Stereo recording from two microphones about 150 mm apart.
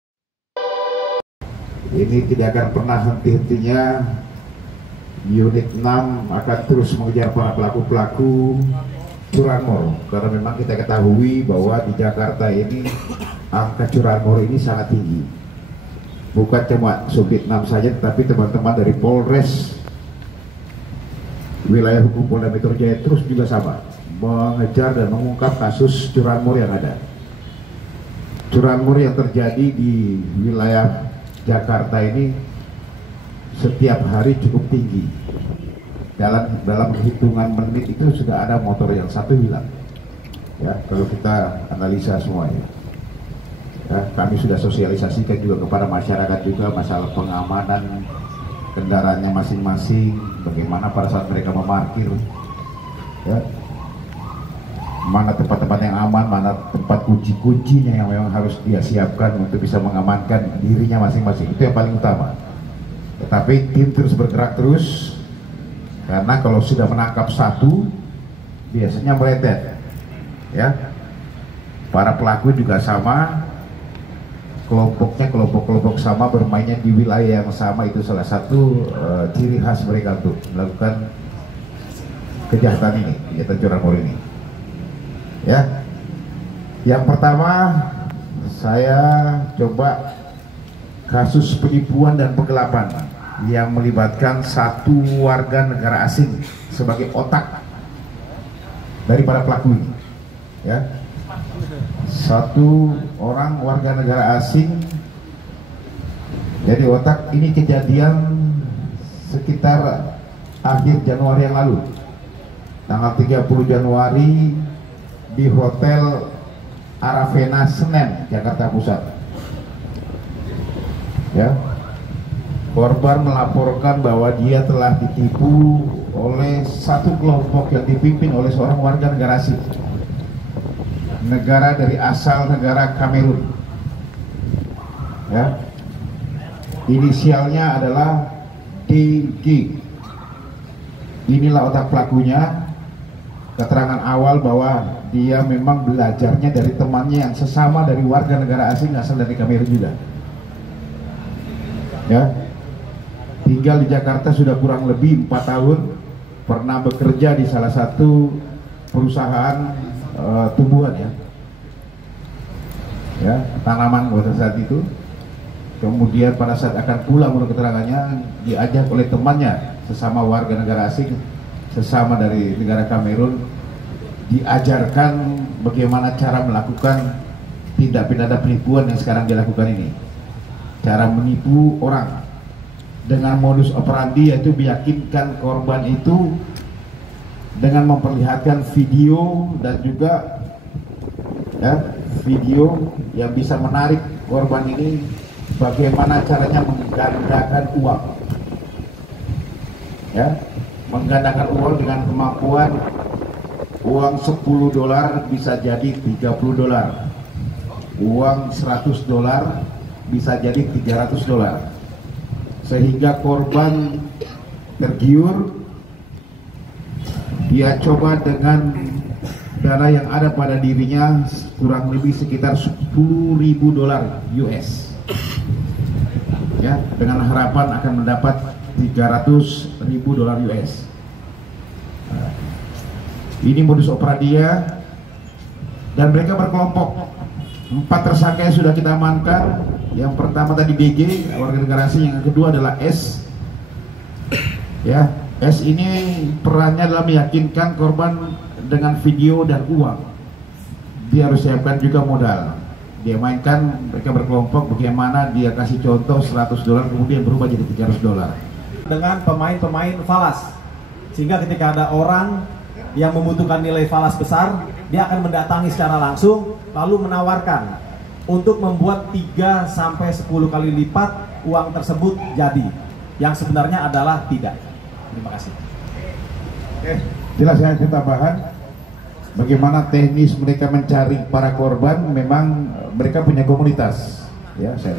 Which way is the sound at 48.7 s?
40° left (ahead or behind).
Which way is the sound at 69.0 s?
30° left (ahead or behind).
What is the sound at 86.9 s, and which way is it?
A man's voice, 25° left (ahead or behind).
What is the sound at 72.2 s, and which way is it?
Speech, 35° left (ahead or behind).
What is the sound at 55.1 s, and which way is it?
A man's voice, 40° left (ahead or behind).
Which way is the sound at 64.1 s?
35° left (ahead or behind).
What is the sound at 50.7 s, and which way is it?
A man's voice, 40° left (ahead or behind).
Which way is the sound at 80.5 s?
35° left (ahead or behind).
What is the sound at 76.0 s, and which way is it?
A man's voice, 30° left (ahead or behind).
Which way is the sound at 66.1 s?
35° left (ahead or behind).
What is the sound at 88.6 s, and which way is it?
Speech, 35° left (ahead or behind).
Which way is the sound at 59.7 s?
35° left (ahead or behind).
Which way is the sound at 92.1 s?
40° left (ahead or behind).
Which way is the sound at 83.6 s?
30° left (ahead or behind).